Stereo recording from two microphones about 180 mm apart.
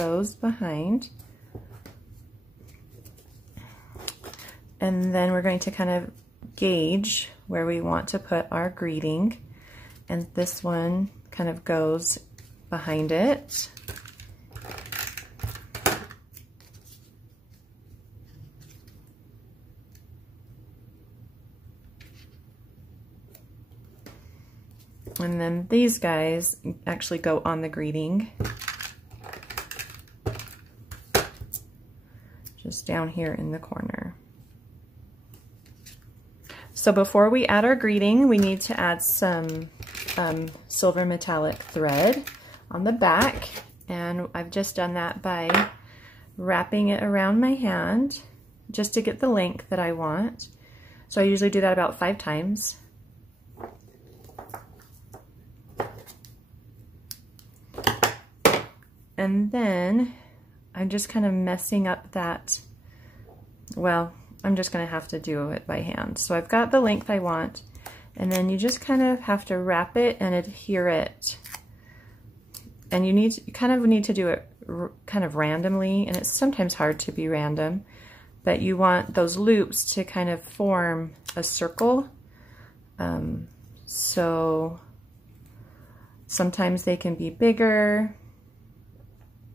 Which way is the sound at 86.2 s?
15° left (ahead or behind).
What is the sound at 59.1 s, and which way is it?
Speech, centre (ahead or behind).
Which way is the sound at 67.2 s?
10° left (ahead or behind).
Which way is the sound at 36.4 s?
Centre (ahead or behind).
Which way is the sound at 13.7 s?
15° right (ahead or behind).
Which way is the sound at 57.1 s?
Centre (ahead or behind).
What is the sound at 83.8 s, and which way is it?
Speech, 10° left (ahead or behind).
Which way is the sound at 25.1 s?
5° left (ahead or behind).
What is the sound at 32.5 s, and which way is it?
Speech, 15° left (ahead or behind).